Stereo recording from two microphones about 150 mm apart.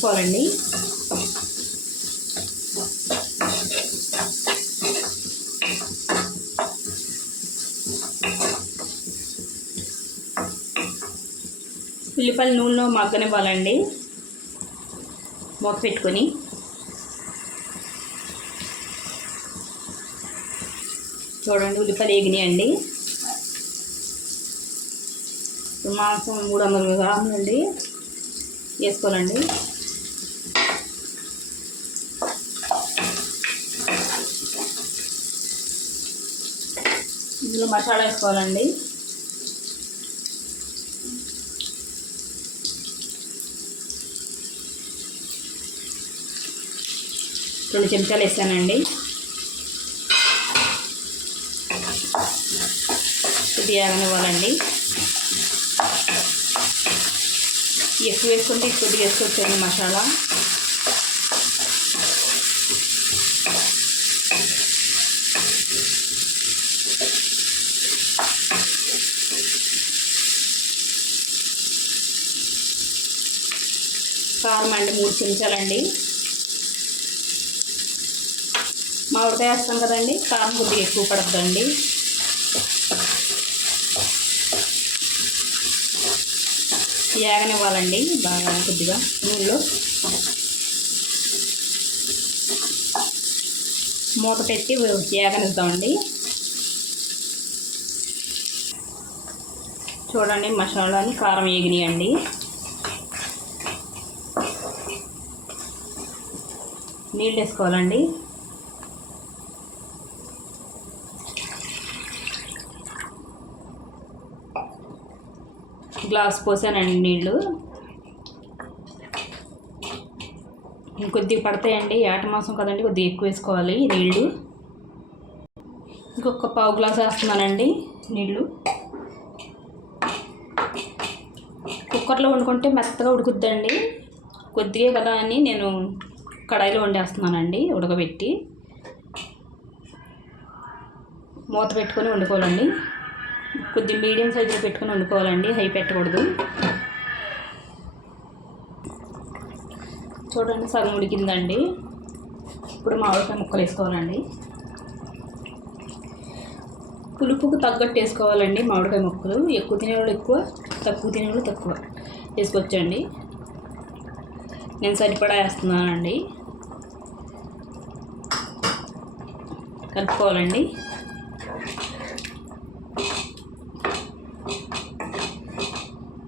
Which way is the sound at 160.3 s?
45° left (ahead or behind).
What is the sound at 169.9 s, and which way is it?
A woman's voice, 40° left (ahead or behind).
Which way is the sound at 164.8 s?
50° left (ahead or behind).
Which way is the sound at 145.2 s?
45° left (ahead or behind).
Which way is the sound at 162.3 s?
40° left (ahead or behind).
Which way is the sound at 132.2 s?
40° left (ahead or behind).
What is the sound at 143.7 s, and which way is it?
Speech, 30° left (ahead or behind).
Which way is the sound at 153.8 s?
45° left (ahead or behind).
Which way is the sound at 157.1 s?
45° left (ahead or behind).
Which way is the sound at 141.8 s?
35° left (ahead or behind).